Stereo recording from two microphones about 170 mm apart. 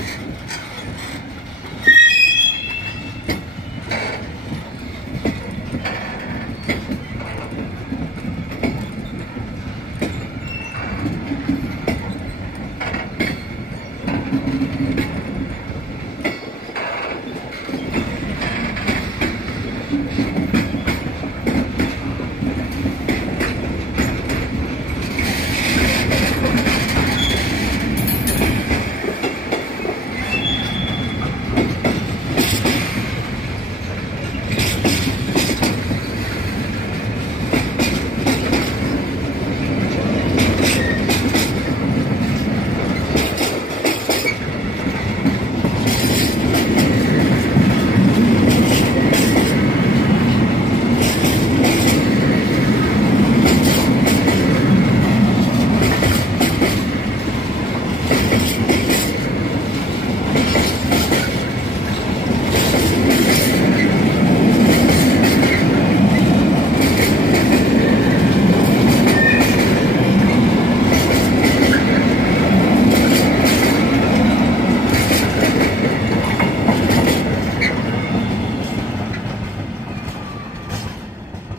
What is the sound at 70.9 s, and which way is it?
Train, 60° left (ahead or behind).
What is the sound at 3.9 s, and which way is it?
Mechanisms, 70° left (ahead or behind).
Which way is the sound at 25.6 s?
50° left (ahead or behind).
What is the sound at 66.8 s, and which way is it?
Train, 55° left (ahead or behind).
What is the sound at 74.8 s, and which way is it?
Train, 60° left (ahead or behind).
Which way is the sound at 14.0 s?
60° left (ahead or behind).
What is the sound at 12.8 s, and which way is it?
Train, 55° left (ahead or behind).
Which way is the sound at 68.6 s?
60° left (ahead or behind).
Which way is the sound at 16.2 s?
60° left (ahead or behind).